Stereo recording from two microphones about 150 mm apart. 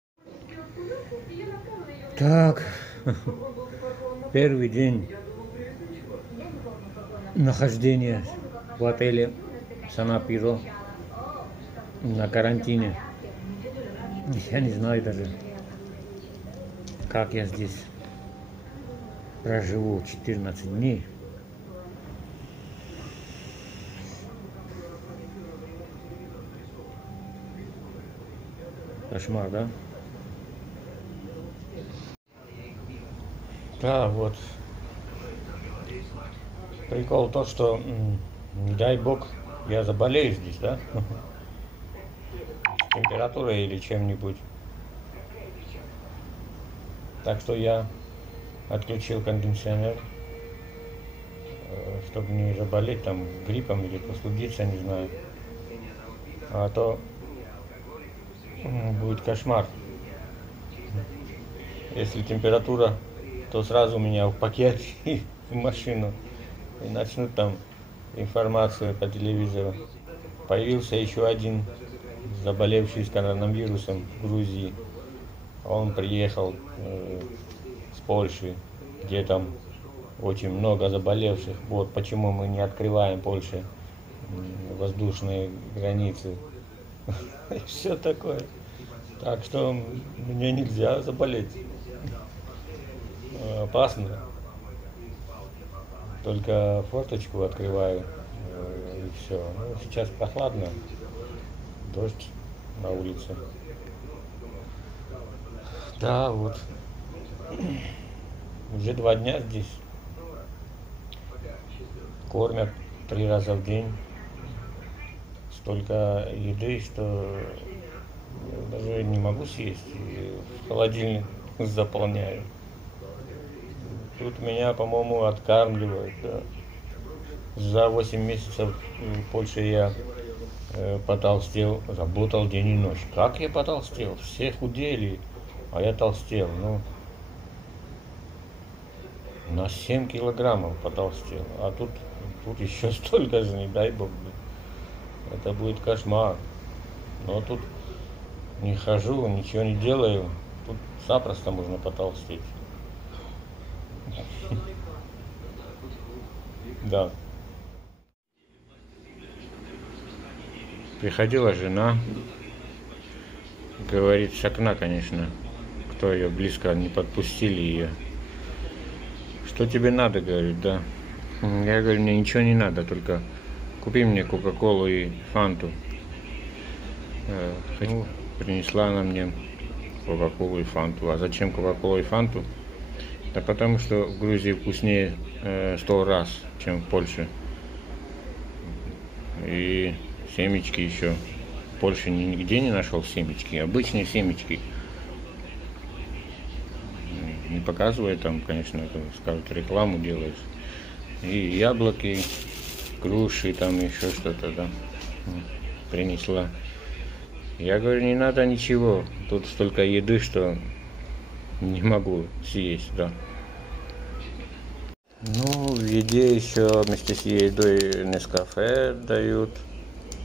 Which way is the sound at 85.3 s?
5° right (ahead or behind).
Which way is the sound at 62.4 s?
5° right (ahead or behind).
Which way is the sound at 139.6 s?
5° right (ahead or behind).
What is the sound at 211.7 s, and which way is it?
Speech, 5° left (ahead or behind).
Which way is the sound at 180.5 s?
10° left (ahead or behind).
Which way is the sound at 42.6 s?
60° right (ahead or behind).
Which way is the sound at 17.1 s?
15° left (ahead or behind).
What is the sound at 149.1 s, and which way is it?
Speech, 5° right (ahead or behind).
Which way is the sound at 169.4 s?
5° left (ahead or behind).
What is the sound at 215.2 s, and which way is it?
Speech, 10° left (ahead or behind).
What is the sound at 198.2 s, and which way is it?
Speech, 5° left (ahead or behind).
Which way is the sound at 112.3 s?
10° right (ahead or behind).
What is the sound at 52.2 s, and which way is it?
Speech, centre (ahead or behind).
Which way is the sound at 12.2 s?
15° left (ahead or behind).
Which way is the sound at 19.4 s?
15° left (ahead or behind).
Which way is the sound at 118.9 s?
5° right (ahead or behind).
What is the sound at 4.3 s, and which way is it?
Speech, 15° left (ahead or behind).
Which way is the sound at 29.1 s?
15° left (ahead or behind).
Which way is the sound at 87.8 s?
5° right (ahead or behind).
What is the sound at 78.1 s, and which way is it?
Speech, 5° right (ahead or behind).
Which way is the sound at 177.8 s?
5° left (ahead or behind).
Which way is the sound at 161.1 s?
5° left (ahead or behind).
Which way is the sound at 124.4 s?
5° right (ahead or behind).